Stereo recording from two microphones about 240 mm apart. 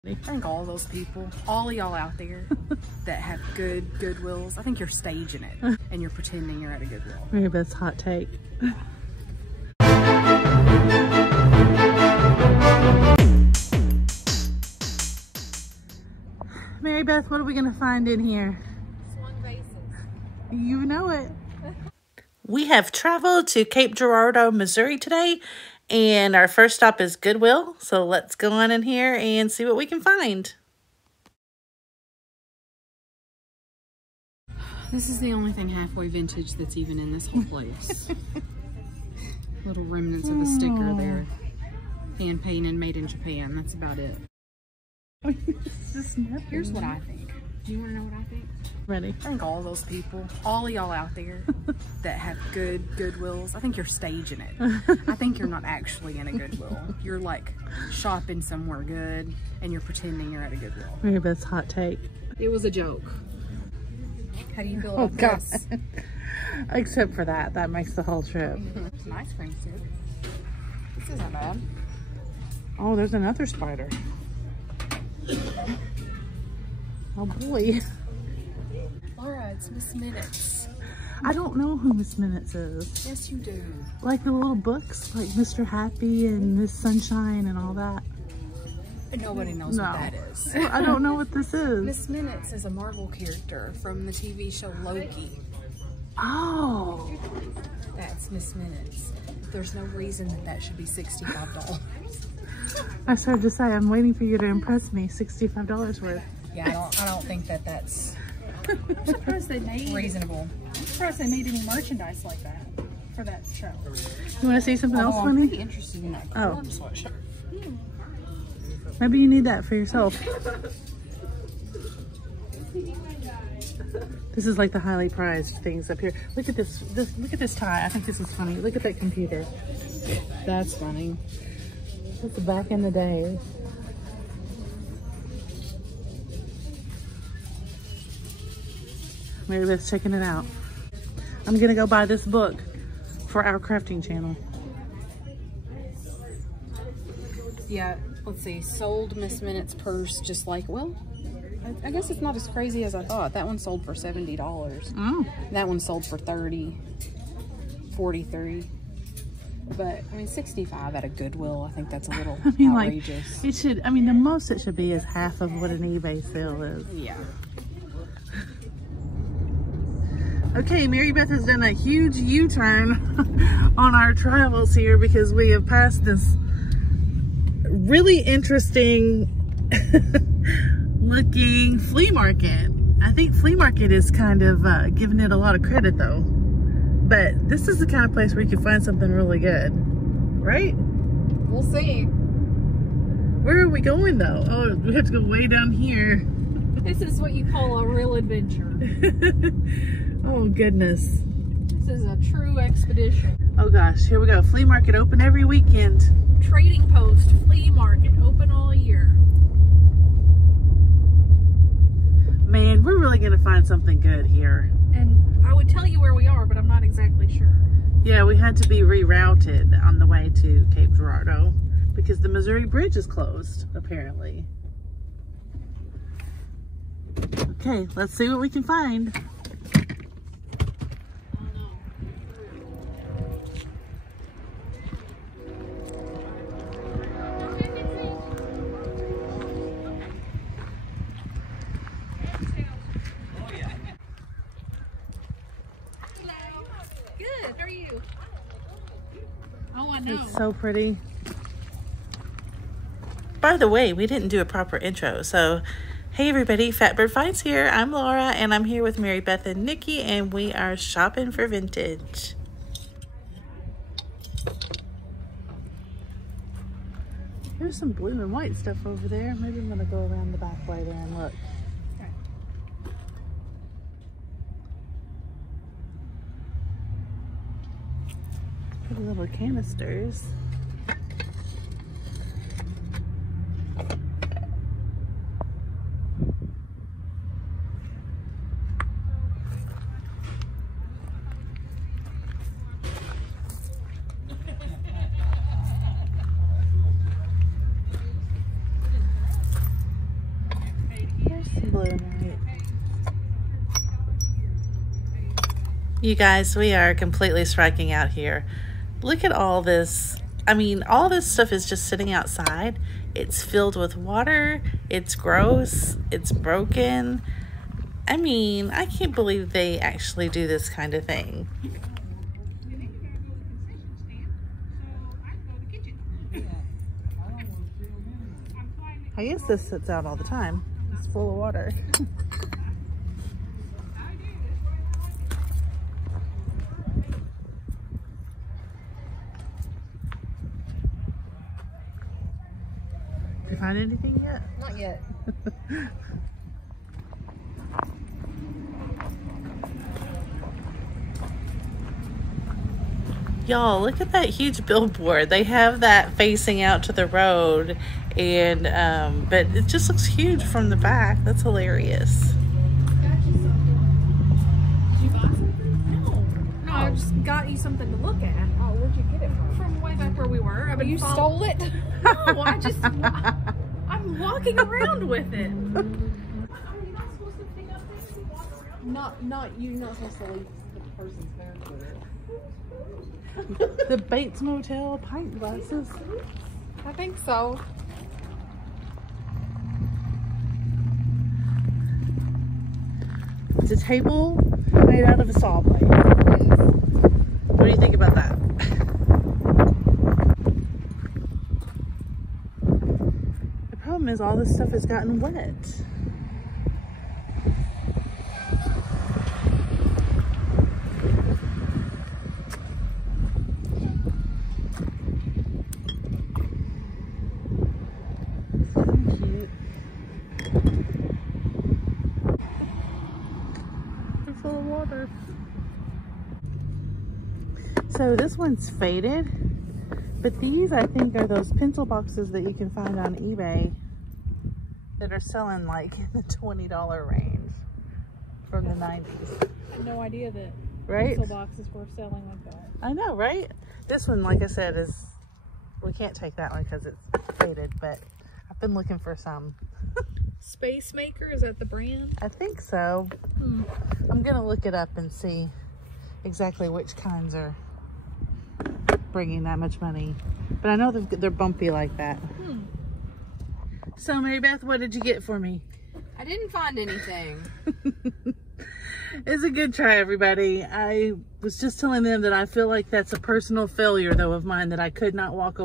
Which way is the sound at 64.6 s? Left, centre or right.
Centre.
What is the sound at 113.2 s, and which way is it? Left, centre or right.
Speech, left.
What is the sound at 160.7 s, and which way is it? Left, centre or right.
A woman's voice, left.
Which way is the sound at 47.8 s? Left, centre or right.
Left.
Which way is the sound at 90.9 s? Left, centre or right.
Centre.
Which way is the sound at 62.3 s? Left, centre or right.
Right.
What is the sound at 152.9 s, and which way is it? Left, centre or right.
Speech, centre.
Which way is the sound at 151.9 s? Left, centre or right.
Centre.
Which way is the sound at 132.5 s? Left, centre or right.
Centre.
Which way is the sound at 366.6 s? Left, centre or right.
Centre.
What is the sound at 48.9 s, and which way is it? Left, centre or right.
Speech, centre.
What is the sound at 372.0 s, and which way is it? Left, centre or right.
A woman's voice, centre.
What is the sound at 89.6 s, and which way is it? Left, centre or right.
Speech, centre.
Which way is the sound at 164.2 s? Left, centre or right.
Centre.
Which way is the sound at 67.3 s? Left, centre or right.
Centre.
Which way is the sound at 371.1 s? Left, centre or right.
Left.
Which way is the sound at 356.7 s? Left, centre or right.
Centre.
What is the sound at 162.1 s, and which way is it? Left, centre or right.
A woman's voice, centre.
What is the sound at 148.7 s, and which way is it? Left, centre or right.
A woman's voice, left.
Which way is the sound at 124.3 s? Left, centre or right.
Centre.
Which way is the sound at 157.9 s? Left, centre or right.
Left.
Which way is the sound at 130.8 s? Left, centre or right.
Left.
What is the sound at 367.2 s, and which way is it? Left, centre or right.
A woman's voice, centre.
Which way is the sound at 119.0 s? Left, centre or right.
Centre.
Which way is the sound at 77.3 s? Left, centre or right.
Centre.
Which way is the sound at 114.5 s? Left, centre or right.
Centre.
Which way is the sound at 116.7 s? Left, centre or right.
Left.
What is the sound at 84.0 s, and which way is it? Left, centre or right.
Speech, centre.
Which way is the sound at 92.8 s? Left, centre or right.
Left.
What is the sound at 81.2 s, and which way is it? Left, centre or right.
Speech, centre.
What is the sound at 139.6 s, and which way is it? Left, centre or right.
Speech, centre.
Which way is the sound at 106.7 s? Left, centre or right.
Centre.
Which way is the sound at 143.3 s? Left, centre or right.
Centre.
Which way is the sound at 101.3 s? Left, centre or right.
Centre.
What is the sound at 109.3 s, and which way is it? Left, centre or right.
Speech, left.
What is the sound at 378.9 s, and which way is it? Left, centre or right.
Speech, left.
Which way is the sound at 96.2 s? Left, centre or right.
Centre.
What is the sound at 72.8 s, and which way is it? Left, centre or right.
Speech, centre.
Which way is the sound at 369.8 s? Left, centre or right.
Centre.